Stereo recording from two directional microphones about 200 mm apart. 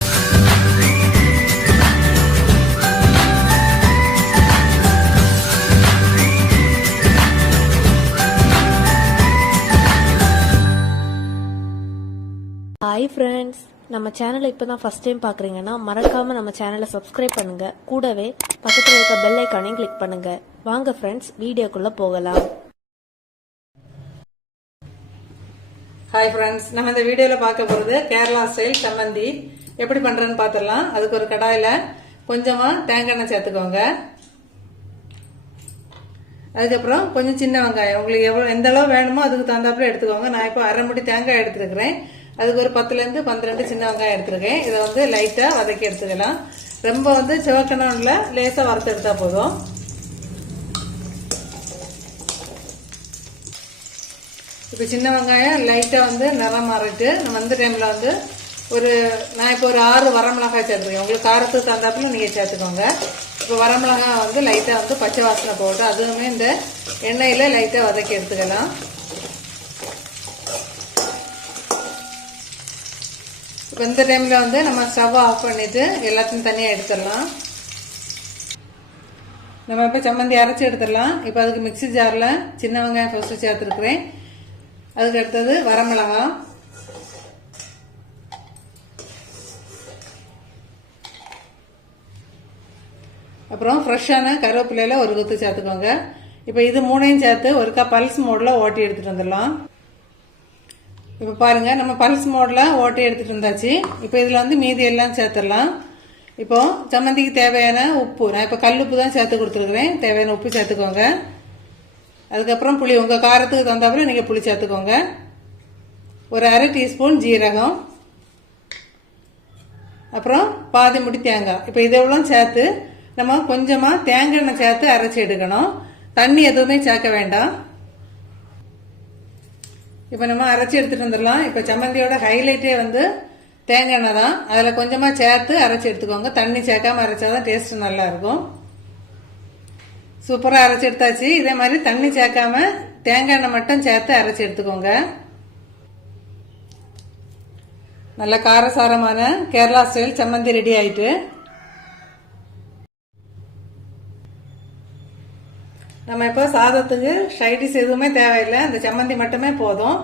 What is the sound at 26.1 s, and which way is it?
A woman's voice, 25° left (ahead or behind).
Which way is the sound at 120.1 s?
35° left (ahead or behind).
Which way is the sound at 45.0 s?
35° left (ahead or behind).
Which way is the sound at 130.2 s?
45° left (ahead or behind).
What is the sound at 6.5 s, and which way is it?
Music, centre (ahead or behind).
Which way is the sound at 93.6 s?
40° left (ahead or behind).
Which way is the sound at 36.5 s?
40° left (ahead or behind).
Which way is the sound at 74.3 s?
45° left (ahead or behind).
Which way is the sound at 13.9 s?
30° left (ahead or behind).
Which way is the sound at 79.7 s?
30° left (ahead or behind).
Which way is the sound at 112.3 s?
35° left (ahead or behind).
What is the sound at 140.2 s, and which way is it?
A woman's voice, 40° left (ahead or behind).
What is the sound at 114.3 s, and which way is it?
A woman's voice, 40° left (ahead or behind).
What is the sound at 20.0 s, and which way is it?
A woman's voice, 30° left (ahead or behind).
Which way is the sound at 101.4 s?
35° left (ahead or behind).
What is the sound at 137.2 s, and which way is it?
A woman's voice, 40° left (ahead or behind).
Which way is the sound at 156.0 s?
35° left (ahead or behind).